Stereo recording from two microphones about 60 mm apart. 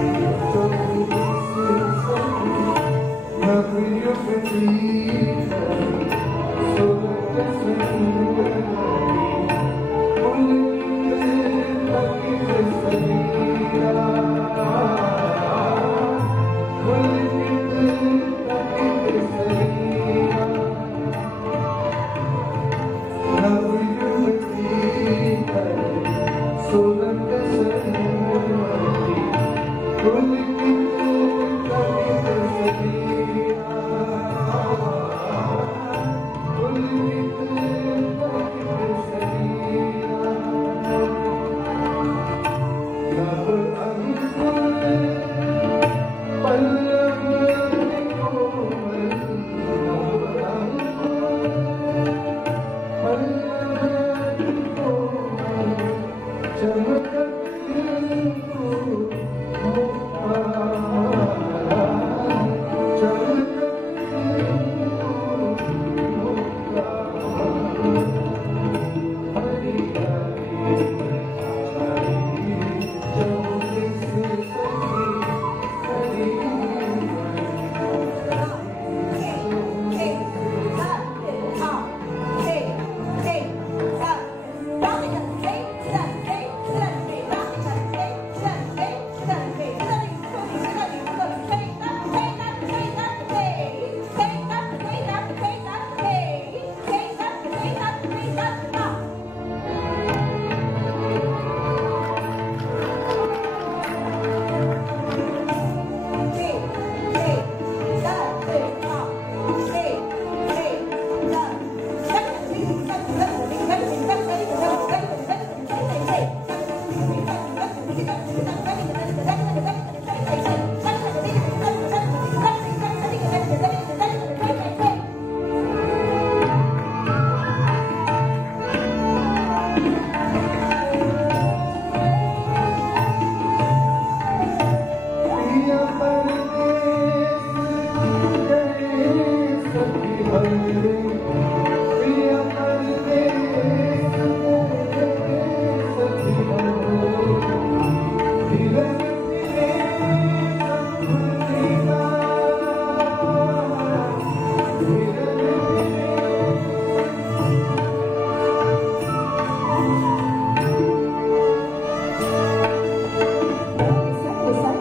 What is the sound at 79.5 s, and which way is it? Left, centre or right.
Music, right.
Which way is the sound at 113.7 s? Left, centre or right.
Right.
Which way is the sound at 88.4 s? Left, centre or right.
Right.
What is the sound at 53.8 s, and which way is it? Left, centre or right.
Music, right.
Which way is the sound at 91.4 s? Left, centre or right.
Right.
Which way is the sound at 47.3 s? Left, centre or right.
Right.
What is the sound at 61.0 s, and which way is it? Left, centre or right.
Music, right.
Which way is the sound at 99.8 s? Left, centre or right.
Right.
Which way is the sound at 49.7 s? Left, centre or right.
Right.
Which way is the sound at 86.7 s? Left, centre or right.
Right.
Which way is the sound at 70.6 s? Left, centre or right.
Right.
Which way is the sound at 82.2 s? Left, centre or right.
Right.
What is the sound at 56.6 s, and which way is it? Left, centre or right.
Music, right.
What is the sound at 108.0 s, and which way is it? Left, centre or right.
Music, right.